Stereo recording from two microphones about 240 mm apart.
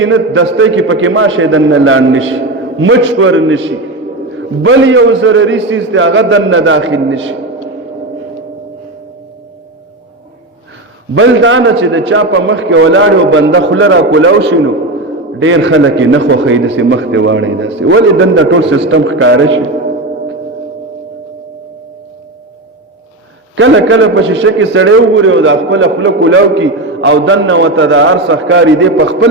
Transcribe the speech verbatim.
نه دسته کې پکې ماشه دننه لاړ نشي، مچ ور نشي، بل یو ضروري څیز دی هغه دننه داخل نشي. بل دا نه چې د چا په مخ کې ولاړ او بنده خوله را کولاو شي نو ډېر خلک یې نه خوښوي داسې مخ ته واړوي داسې، ولې دنده ټول سیسټم ښکاره شي. کله کله په شیشه کې سړی وګوري او د خپله خوله کولاو کي او دننه ورته د هر څه ښکاري دی په خپل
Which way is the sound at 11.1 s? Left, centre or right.
Right.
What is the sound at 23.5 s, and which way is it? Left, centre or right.
A man's voice, right.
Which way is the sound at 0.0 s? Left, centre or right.
Right.